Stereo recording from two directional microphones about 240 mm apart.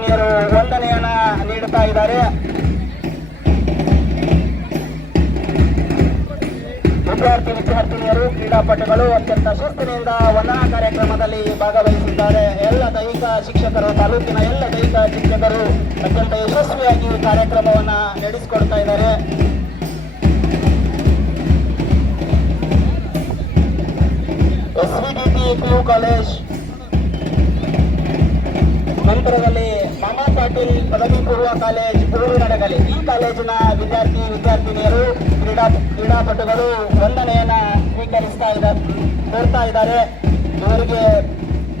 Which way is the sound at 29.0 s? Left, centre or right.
Left.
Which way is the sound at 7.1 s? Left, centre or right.
Centre.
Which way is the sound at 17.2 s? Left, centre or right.
Centre.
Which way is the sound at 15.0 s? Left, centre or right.
Centre.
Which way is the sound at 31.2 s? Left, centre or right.
Centre.